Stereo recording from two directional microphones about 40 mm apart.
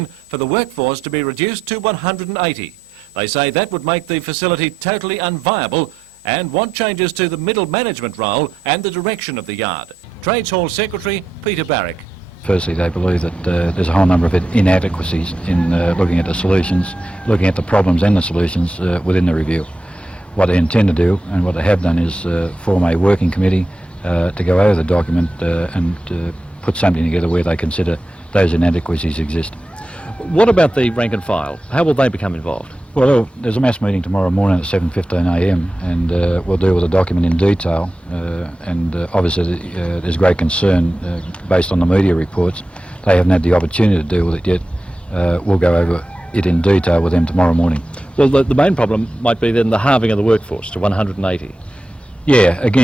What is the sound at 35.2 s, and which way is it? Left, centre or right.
Speech, left.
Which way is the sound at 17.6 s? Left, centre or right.
Left.